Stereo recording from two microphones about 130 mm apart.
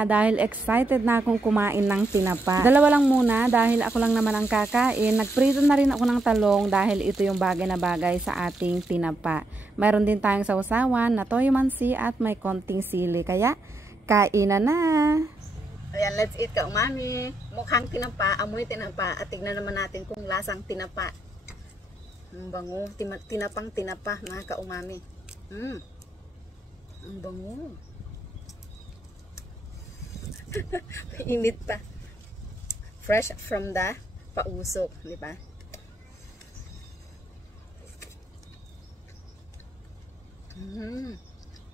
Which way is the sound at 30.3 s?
20° left (ahead or behind).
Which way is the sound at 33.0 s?
20° left (ahead or behind).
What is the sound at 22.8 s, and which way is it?
Speech, 25° left (ahead or behind).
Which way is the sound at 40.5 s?
25° left (ahead or behind).